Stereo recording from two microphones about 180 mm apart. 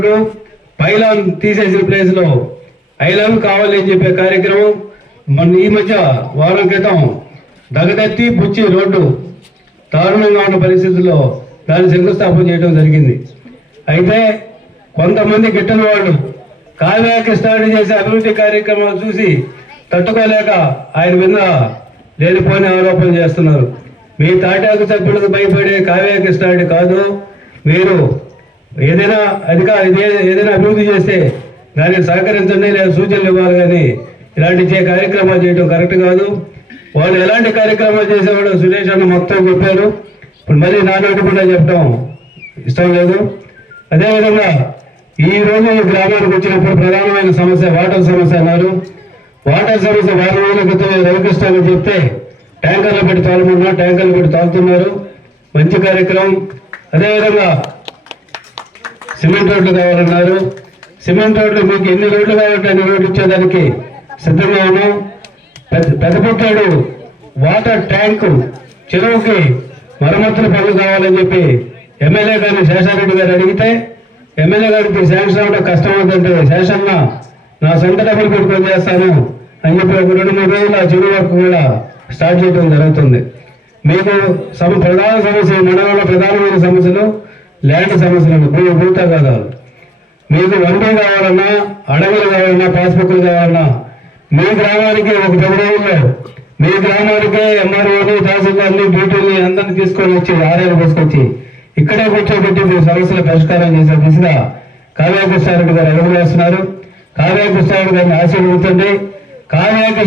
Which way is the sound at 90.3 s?
70° left (ahead or behind).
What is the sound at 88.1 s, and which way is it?
A man's voice, 70° left (ahead or behind).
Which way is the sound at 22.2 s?
85° left.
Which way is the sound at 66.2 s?
75° left (ahead or behind).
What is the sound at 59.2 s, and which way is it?
A man's voice, 75° left (ahead or behind).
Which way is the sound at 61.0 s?
90° left.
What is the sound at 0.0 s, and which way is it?
A man's voice, 75° left (ahead or behind).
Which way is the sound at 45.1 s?
80° left.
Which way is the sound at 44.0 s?
85° left.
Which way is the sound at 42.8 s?
90° left.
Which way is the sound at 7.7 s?
80° left.